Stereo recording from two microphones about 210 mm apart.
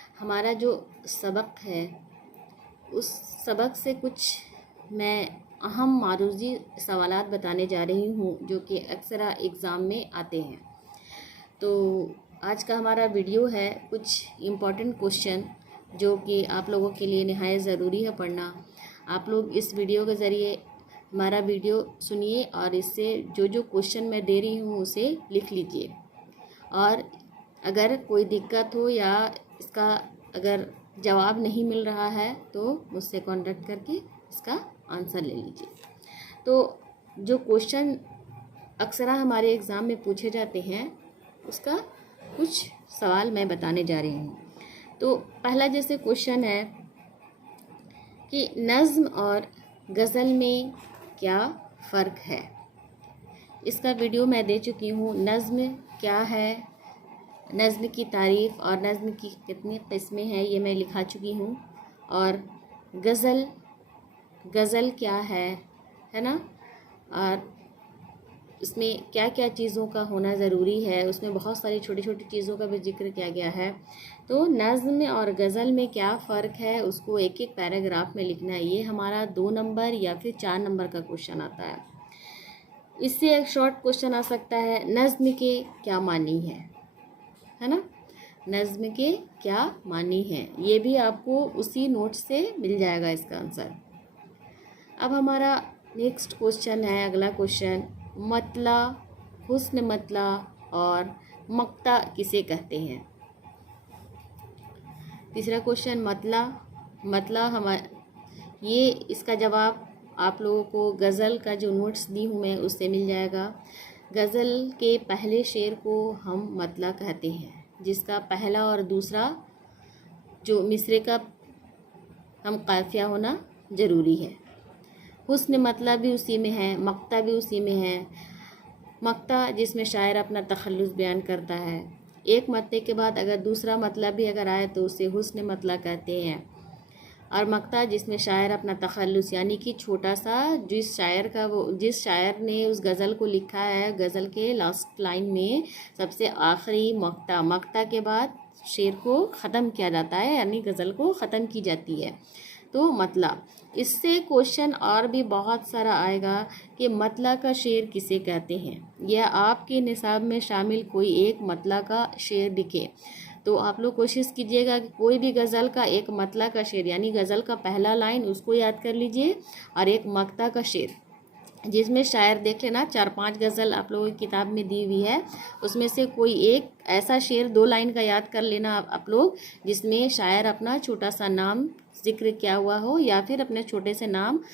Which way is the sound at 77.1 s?
10° left (ahead or behind).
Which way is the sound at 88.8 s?
15° left (ahead or behind).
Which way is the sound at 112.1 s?
10° left (ahead or behind).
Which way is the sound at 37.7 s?
20° left (ahead or behind).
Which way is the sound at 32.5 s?
40° left (ahead or behind).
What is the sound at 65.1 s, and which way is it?
Speech, 10° left (ahead or behind).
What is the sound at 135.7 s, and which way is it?
A woman's voice, 10° left (ahead or behind).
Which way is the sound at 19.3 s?
35° left (ahead or behind).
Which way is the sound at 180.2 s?
10° left (ahead or behind).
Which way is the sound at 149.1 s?
30° left (ahead or behind).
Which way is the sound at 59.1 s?
35° left (ahead or behind).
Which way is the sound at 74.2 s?
30° left (ahead or behind).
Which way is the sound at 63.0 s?
10° left (ahead or behind).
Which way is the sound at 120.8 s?
10° left (ahead or behind).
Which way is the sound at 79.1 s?
30° left (ahead or behind).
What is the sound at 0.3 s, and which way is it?
Speech, 15° left (ahead or behind).